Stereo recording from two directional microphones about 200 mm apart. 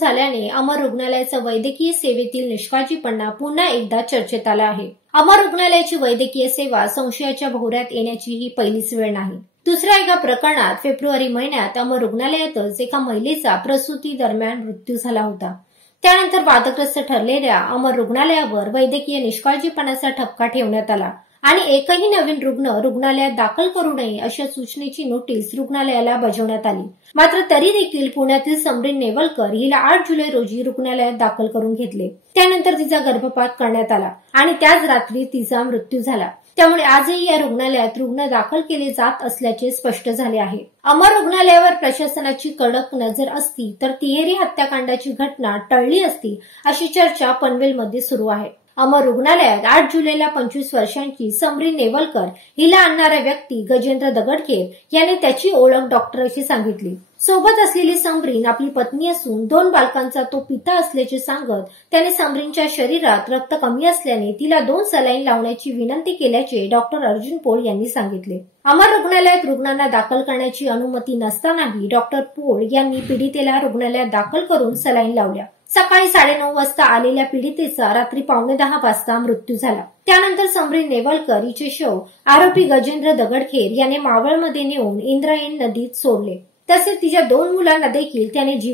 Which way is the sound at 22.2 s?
35° left (ahead or behind).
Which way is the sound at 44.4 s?
30° left (ahead or behind).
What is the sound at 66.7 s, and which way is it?
A woman's voice, 35° left (ahead or behind).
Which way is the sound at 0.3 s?
35° left (ahead or behind).